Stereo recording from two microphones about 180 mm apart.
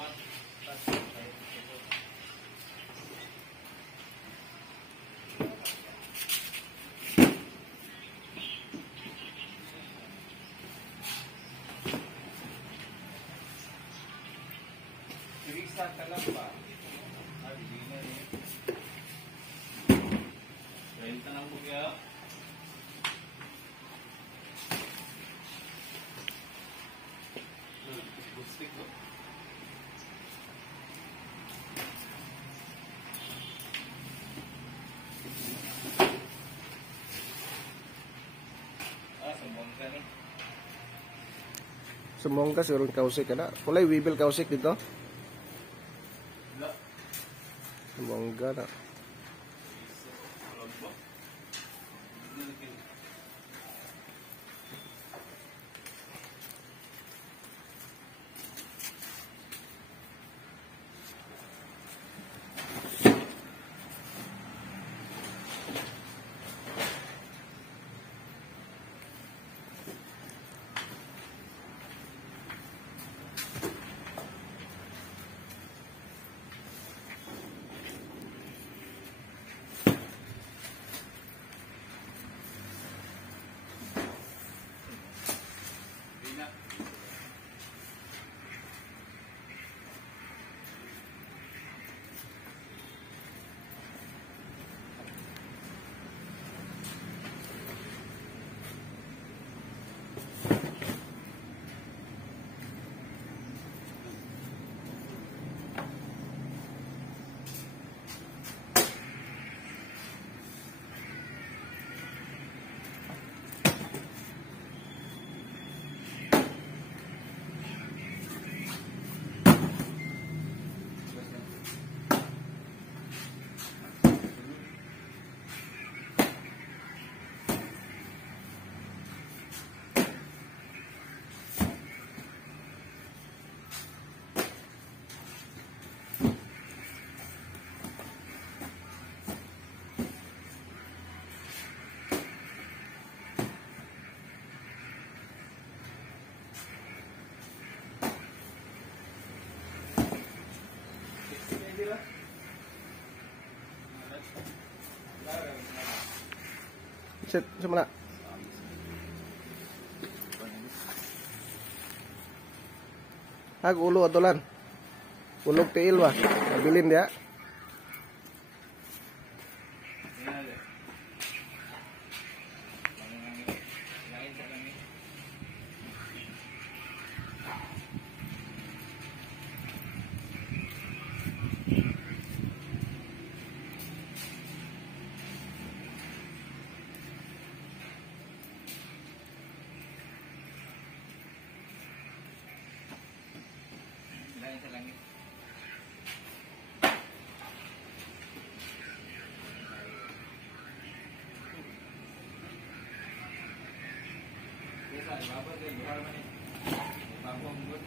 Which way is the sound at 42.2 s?
25° right (ahead or behind).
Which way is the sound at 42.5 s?
10° right (ahead or behind).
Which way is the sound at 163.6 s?
5° right (ahead or behind).